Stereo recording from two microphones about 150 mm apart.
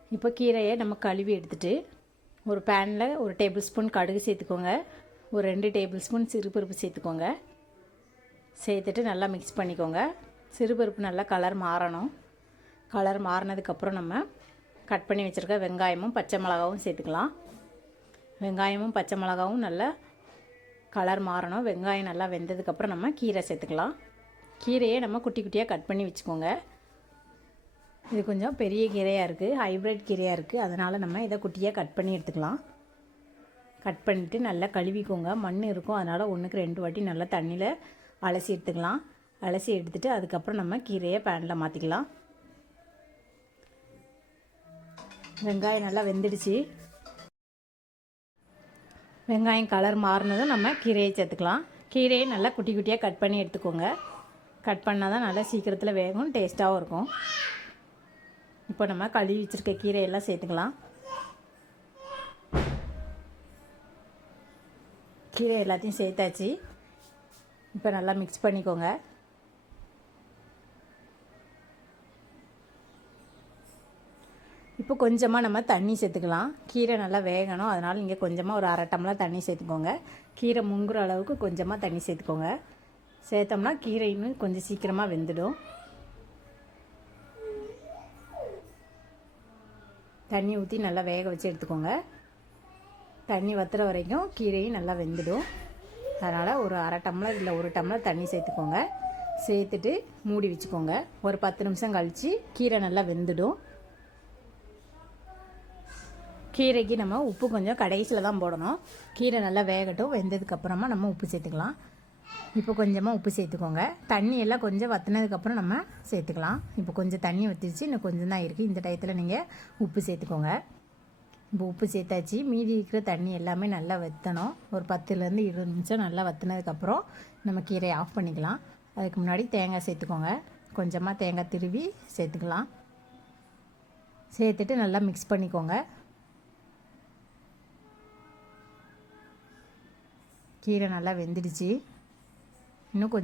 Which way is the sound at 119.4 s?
20° right (ahead or behind).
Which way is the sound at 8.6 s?
5° right (ahead or behind).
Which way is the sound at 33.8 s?
15° right (ahead or behind).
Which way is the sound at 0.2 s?
10° right (ahead or behind).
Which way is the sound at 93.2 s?
20° right (ahead or behind).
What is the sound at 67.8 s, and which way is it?
A woman's voice, 20° right (ahead or behind).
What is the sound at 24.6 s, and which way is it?
A woman's voice, 5° right (ahead or behind).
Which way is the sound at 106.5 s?
10° right (ahead or behind).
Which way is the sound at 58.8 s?
15° right (ahead or behind).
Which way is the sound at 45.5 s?
20° right (ahead or behind).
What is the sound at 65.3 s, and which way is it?
A woman's voice, 20° right (ahead or behind).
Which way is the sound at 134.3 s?
20° right (ahead or behind).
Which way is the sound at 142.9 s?
15° right (ahead or behind).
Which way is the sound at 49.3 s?
15° right (ahead or behind).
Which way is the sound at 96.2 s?
20° right (ahead or behind).